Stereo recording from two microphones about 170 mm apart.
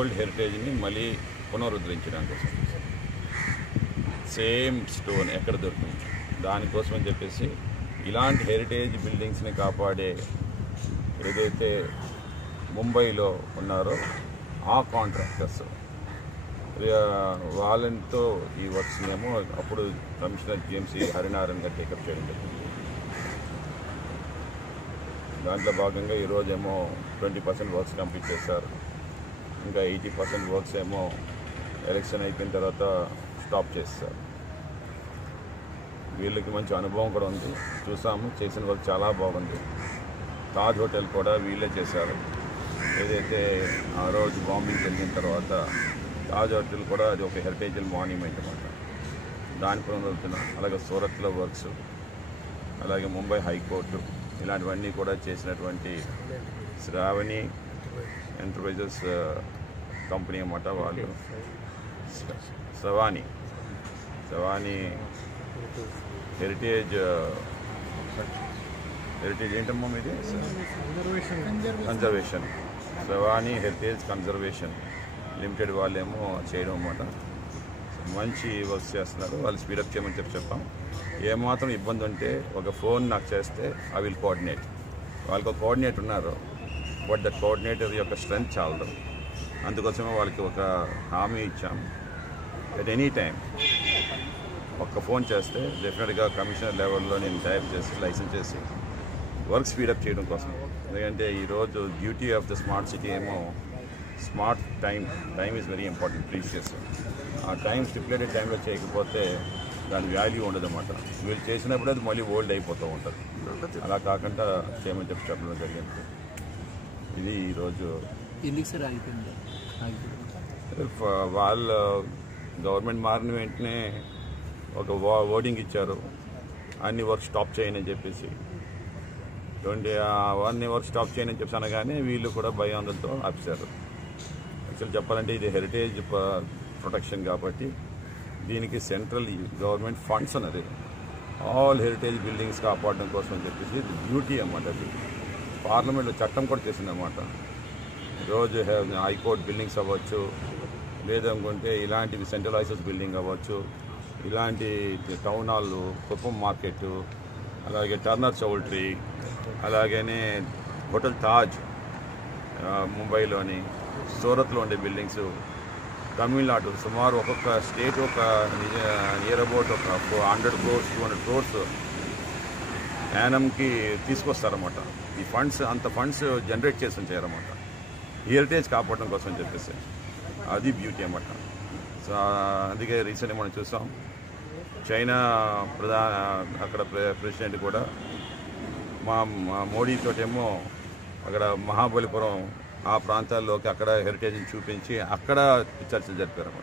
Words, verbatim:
World హెరిటేజ్ని మళ్ళీ పునరుద్ధరించడానికి కోసం సేమ్ స్టోన్ ఎక్కడ దొరుకుతుంది దానికోసం అని చెప్పేసి ఇలాంటి హెరిటేజ్ బిల్డింగ్స్ని కాపాడే ఏదైతే ముంబైలో ఉన్నారో ఆ కాంట్రాక్టర్స్ వాళ్ళతో ఈ వర్క్స్ ఏమో అప్పుడు కమిషనర్ జేమ్సీ హరినారాయణ గారు టేకప్ చేయడం జరిగింది. దాంట్లో భాగంగా ఈరోజేమో ట్వంటీ పర్సెంట్ వర్క్స్ కంప్లీట్ చేశారు. ఇంకా ఎయిటీ పర్సెంట్ వర్క్స్ ఏమో ఎలక్షన్ అయిపోయిన తర్వాత స్టాప్ చేస్తారు. వీళ్ళకి మంచి అనుభవం కూడా ఉంది, చూసాము, చేసిన వర్క్ చాలా బాగుంది. తాజ్ హోటల్ కూడా వీళ్ళే చేశారు. ఏదైతే ఆ రోజు బాంబింగ్ జరిగిన తర్వాత తాజ్ హోటల్ కూడా అది ఒక హెరిటేజ్ మాన్యుమెంట్ అన్నమాట, దాని పునరుద్ధరణ. అలాగే సూరత్లో వర్క్స్, అలాగే ముంబై హైకోర్టు, ఇలాంటివన్నీ కూడా చేసినటువంటి శ్రావణి ఎంటర్ప్రైజెస్ కంపెనీ అన్నమాట. వాళ్ళు సవానీ సవానీ హెరిటేజ్ హెరిటేజ్ ఏంటమ్మా మీది? Conservation. Sawani heritage conservation limited వాళ్ళేమో చేయడం అన్నమాట. మంచి వర్క్స్ చేస్తున్నారు. వాళ్ళు స్పీడప్ చేయమని చెప్పి చెప్పాం. ఏమాత్రం ఇబ్బంది ఉంటే ఒక ఫోన్ నాకు చేస్తే ఐ విల్ కోఆర్డినేట్. వాళ్ళకి ఒక కోఆర్డినేటర్ ఉన్నారు, బట్ ద కోఆర్డినేటర్ యొక్క స్ట్రెంత్ చాలదు. అందుకోసమే వాళ్ళకి ఒక హామీ ఇచ్చాం, ఎట్ ఎనీ టైం ఒక్క ఫోన్ చేస్తే డెఫినెట్గా కమిషనర్ లెవెల్లో నేను టైప్ చేసి లైసెన్స్ చేసి వర్క్ స్పీడప్ చేయడం కోసం. ఎందుకంటే ఈరోజు duty of the smart city ఏమో smart time time is very important, precious. ఆ టైం స్టిపులేటెడ్ టైంలో చేయకపోతే దాని వాల్యూ ఉండదు అన్నమాట. వీళ్ళు చేసినప్పుడు అది మళ్ళీ ఓల్డ్ అయిపోతూ ఉంటుంది. అలా కాకుండా చేయమని చెప్పి చెప్పడం జరిగింది. ఇది ఈరోజు వాళ్ళ గవర్నమెంట్ మారిన వెంటనే ఒక ఓటింగ్ ఇచ్చారు, అన్ని వర్క్ స్టాప్ చేయని అని చెప్పేసి. ట్వంటీ అన్ని వర్క్ స్టాప్ చేయని అని చెప్పి అనగానే వీళ్ళు కూడా భయాందోళనతో ఆపేశారు. యాక్చువల్ చెప్పాలంటే ఇది హెరిటేజ్ ప్రొటెక్షన్ కాబట్టి దీనికి సెంట్రల్ గవర్నమెంట్ ఫండ్స్ అన్నది ఆల్ హెరిటేజ్ బిల్డింగ్స్ కాపాడడం కోసం అని చెప్పేసి ఇది డ్యూటీ అన్నమాట. అది పార్లమెంట్లో చట్టం కూడా చేసిందన్నమాట. రోజు హైకోర్టు బిల్డింగ్స్ అవ్వచ్చు, లేదనుకుంటే ఇలాంటివి సెంట్రలైజ్డ్ బిల్డింగ్ అవ్వచ్చు, ఇలాంటి టౌన్ హాల్, కుప్పం మార్కెట్, అలాగే టర్నర్ చౌల్ట్రీ, అలాగనే హోటల్ తాజ్ ముంబైలోని, సూరత్లో ఉండే బిల్డింగ్స్, తమిళనాడు సుమారు ఒక్కొక్క స్టేట్ ఒక నియర్ అబౌట్ ఒక hundred crores two hundred crores యానంకి తీసుకొస్తారన్నమాట. ఈ ఫండ్స్ అంత ఫండ్స్ జనరేట్ చేసి ఉంచారన్నమాట హెరిటేజ్ కాపాడడం కోసం చెప్పేసి. అది బ్యూటీ అన్నమాట. సో అందుకే రీసెంట్గా మనం చూసాం, చైనా ప్రధాన అక్కడ ప్రెసిడెంట్ కూడా మా మోడీతోటేమో అక్కడ మహాబలిపురం ఆ ప్రాంతాల్లోకి అక్కడ హెరిటేజ్ని చూపించి అక్కడ చర్చలు జరిపారు.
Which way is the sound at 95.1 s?
15° right (ahead or behind).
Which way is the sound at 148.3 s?
15° right (ahead or behind).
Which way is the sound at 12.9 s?
20° right (ahead or behind).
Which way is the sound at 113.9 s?
15° right (ahead or behind).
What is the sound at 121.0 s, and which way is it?
Speech, 15° right (ahead or behind).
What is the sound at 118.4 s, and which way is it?
Speech, 55° left (ahead or behind).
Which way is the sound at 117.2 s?
15° right (ahead or behind).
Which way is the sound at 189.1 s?
15° right (ahead or behind).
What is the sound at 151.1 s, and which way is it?
Speech, 20° right (ahead or behind).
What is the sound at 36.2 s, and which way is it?
Speech, 20° right (ahead or behind).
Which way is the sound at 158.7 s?
10° right (ahead or behind).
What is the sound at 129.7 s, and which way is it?
Speech, 15° right (ahead or behind).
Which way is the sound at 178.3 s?
15° right (ahead or behind).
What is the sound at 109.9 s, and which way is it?
Speech, 15° right (ahead or behind).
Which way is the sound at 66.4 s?
10° right (ahead or behind).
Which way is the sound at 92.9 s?
15° right (ahead or behind).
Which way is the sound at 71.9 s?
15° right (ahead or behind).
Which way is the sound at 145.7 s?
15° right (ahead or behind).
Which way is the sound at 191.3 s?
15° right (ahead or behind).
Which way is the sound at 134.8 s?
15° right (ahead or behind).